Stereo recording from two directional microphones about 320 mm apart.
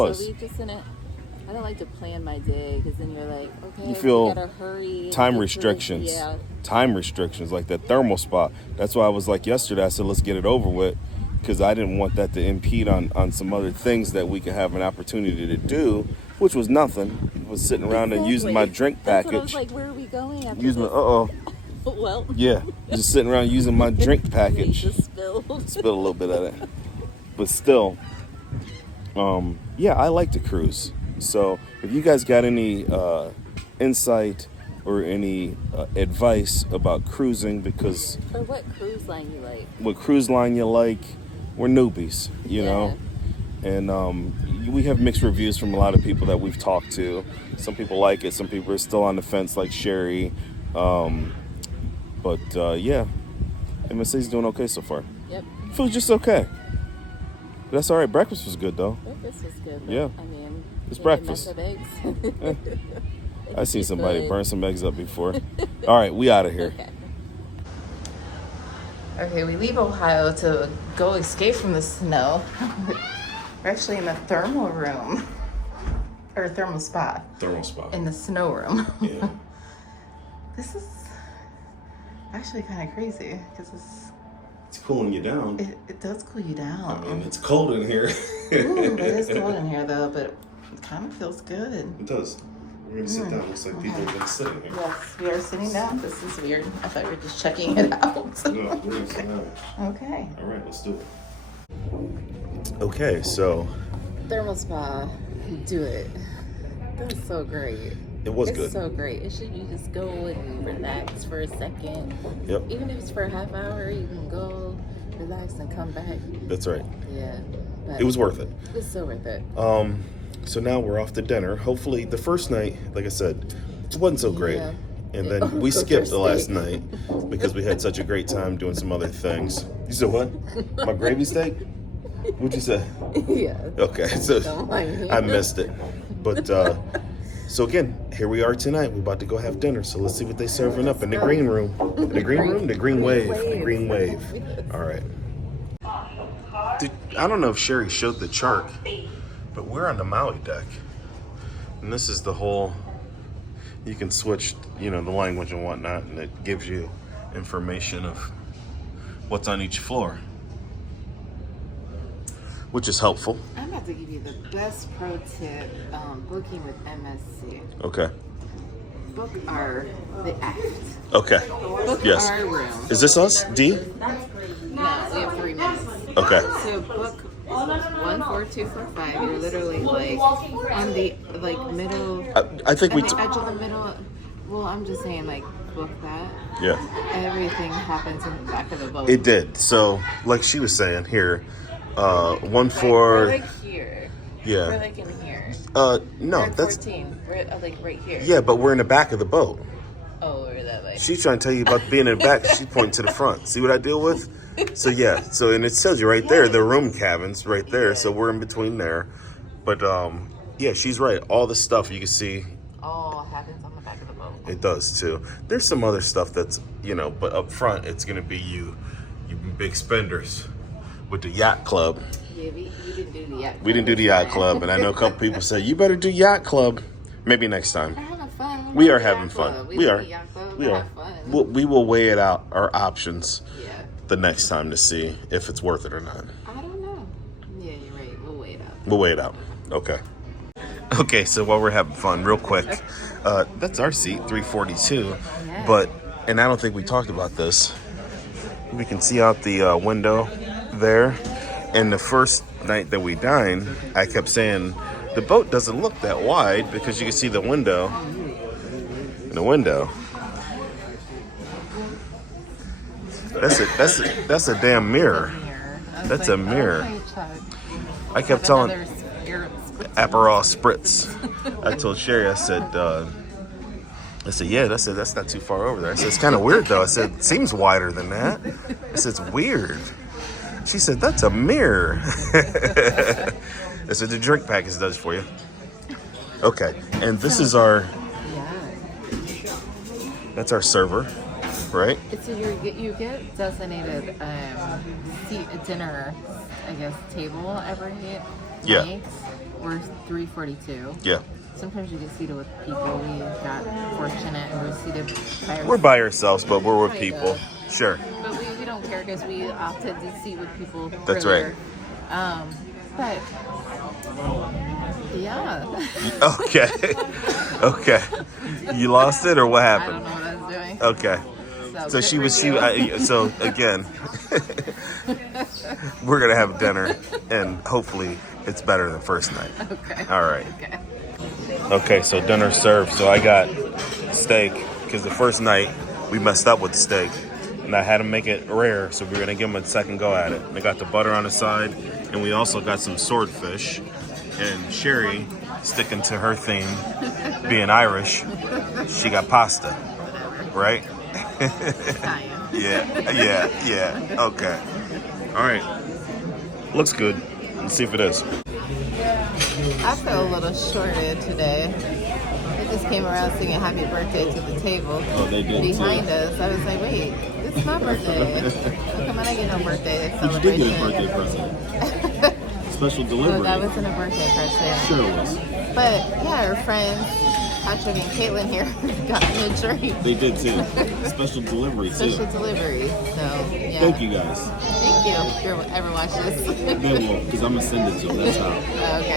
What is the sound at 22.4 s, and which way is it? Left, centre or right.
Speech, centre.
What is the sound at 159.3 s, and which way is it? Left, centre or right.
Speech, centre.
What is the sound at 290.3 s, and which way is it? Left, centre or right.
Speech, centre.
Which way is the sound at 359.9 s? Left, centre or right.
Centre.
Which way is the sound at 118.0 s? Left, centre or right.
Centre.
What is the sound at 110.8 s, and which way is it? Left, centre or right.
A woman's voice, centre.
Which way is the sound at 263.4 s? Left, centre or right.
Centre.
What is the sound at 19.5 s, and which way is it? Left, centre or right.
Speech, centre.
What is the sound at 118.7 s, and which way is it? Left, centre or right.
A woman's voice, centre.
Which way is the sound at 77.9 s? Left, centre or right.
Centre.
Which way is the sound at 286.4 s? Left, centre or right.
Centre.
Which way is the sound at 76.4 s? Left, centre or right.
Centre.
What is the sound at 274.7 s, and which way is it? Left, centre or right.
Speech, centre.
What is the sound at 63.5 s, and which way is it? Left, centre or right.
Speech, centre.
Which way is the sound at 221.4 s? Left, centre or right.
Centre.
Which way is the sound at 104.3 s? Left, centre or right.
Centre.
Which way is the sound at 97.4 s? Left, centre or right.
Centre.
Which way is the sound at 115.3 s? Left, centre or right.
Centre.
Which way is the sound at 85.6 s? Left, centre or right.
Centre.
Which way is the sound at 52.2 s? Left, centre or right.
Centre.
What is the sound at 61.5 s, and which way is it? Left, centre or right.
Speech, centre.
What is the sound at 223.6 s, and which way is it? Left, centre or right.
Speech, centre.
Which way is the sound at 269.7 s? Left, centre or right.
Centre.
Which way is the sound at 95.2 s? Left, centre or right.
Centre.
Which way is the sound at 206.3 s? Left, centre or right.
Centre.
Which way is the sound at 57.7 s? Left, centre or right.
Centre.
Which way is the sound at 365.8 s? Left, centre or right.
Centre.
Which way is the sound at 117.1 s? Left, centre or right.
Centre.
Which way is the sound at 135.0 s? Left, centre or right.
Centre.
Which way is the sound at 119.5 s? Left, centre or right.
Centre.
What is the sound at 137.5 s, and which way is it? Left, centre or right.
Speech, centre.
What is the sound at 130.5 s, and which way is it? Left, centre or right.
A woman's voice, centre.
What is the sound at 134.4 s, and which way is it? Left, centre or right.
A woman's voice, centre.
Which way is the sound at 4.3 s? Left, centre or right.
Centre.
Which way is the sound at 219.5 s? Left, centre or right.
Centre.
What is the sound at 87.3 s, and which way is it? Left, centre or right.
Speech, right.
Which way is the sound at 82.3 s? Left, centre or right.
Centre.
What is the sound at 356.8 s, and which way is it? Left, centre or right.
Speech, centre.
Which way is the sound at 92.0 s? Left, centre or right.
Right.